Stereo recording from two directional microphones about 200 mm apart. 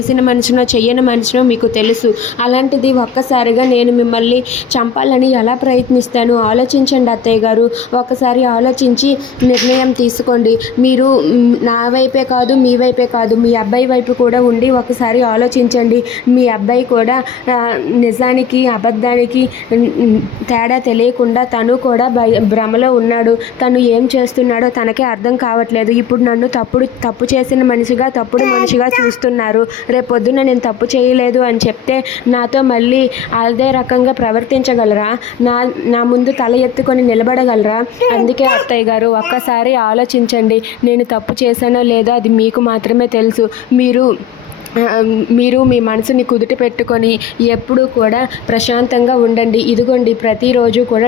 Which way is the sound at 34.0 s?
35° left (ahead or behind).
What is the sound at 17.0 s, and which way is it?
A woman's voice, 30° left (ahead or behind).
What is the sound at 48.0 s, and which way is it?
A woman's voice, 40° left (ahead or behind).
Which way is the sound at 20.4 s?
35° left (ahead or behind).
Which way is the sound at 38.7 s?
50° left (ahead or behind).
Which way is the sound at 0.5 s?
40° left (ahead or behind).